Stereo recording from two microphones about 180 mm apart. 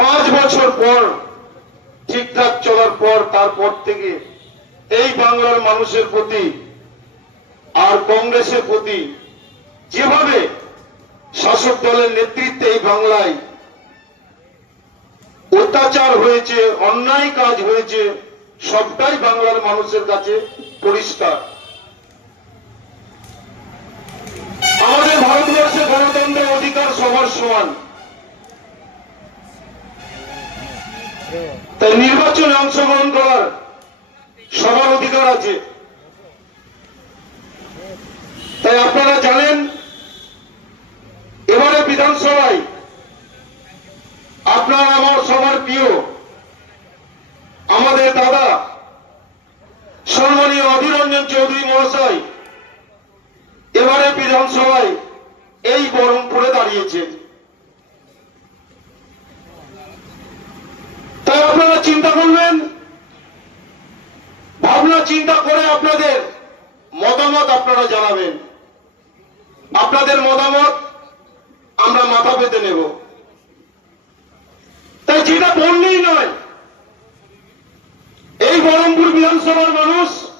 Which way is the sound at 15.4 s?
70° right (ahead or behind).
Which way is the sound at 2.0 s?
70° right (ahead or behind).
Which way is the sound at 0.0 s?
75° right (ahead or behind).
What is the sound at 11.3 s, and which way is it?
A man's voice, 75° right (ahead or behind).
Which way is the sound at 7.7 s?
75° right (ahead or behind).